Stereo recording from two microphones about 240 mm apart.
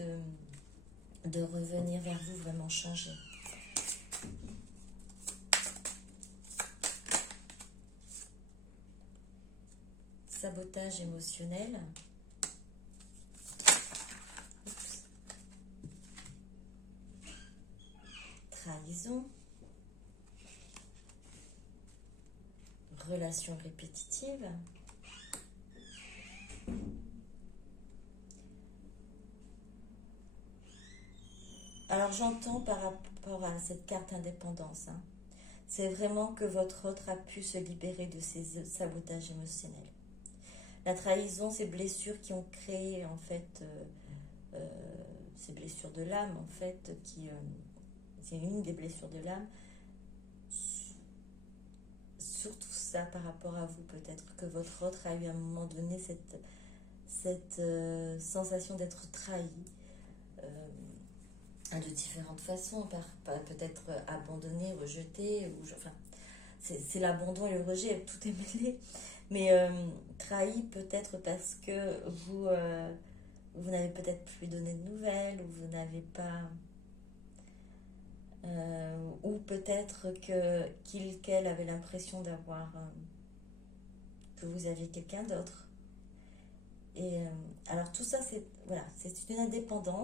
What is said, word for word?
de, de revenir vers vous, vraiment changer. Sabotage émotionnel. Oups. Trahison. Relation répétitive. Alors j'entends par rapport à cette carte indépendance, hein, c'est vraiment que votre autre a pu se libérer de ces sabotages émotionnels. La trahison, ces blessures qui ont créé en fait, euh, euh, ces blessures de l'âme en fait, qui euh, c'est une des blessures de l'âme. Surtout ça par rapport à vous, peut-être que votre autre a eu à un moment donné cette, cette euh, sensation d'être trahi euh, de différentes façons, par, par peut-être abandonné, rejeté, ou enfin, c'est l'abandon et le rejet, tout est mêlé, mais euh, trahi peut-être parce que vous, euh, vous n'avez peut-être plus donné de nouvelles, ou vous n'avez pas... Euh, ou peut-être que qu'il qu'elle avait l'impression d'avoir euh, que vous aviez quelqu'un d'autre. Et euh, alors tout ça, c'est voilà, c'est une indépendance.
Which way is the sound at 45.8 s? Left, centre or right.
Right.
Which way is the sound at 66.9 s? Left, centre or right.
Right.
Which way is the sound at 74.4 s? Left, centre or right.
Right.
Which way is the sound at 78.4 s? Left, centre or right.
Right.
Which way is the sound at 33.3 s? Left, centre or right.
Right.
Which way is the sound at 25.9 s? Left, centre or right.
Centre.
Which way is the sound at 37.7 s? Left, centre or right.
Right.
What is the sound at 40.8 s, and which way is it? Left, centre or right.
A woman's voice, right.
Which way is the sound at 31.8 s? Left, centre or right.
Right.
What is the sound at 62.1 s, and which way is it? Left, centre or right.
Speech, right.